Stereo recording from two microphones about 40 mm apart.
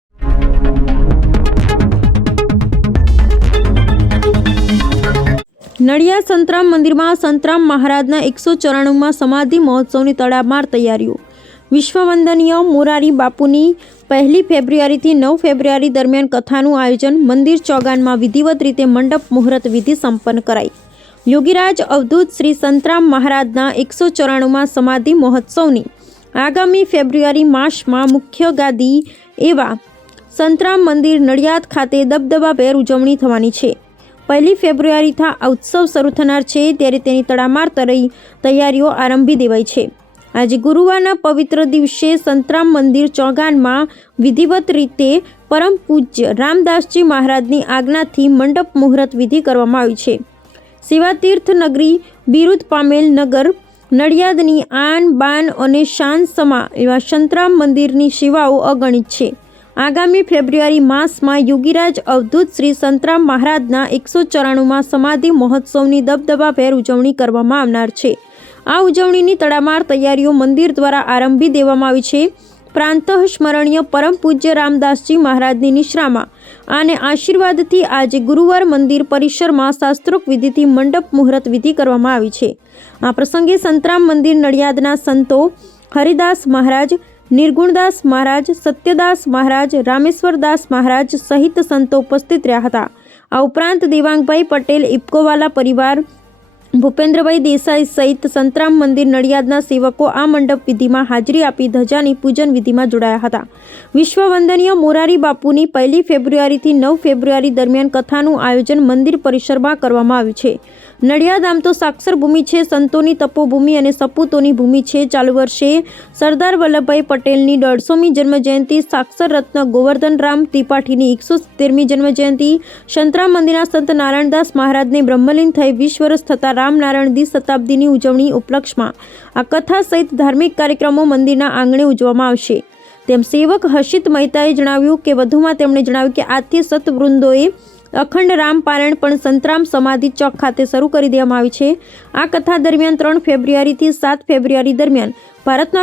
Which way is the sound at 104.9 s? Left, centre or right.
Left.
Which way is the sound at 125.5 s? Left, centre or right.
Left.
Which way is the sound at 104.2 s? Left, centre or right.
Left.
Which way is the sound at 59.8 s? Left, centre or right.
Left.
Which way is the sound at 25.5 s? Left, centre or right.
Centre.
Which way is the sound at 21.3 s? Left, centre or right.
Centre.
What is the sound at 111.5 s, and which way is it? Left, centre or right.
A woman's voice, left.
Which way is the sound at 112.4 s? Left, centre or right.
Left.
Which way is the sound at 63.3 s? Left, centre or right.
Left.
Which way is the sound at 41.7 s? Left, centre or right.
Left.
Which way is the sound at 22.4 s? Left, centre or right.
Left.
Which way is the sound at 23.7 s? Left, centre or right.
Centre.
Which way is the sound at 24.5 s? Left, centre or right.
Left.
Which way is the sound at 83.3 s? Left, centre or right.
Left.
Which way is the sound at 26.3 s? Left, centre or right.
Left.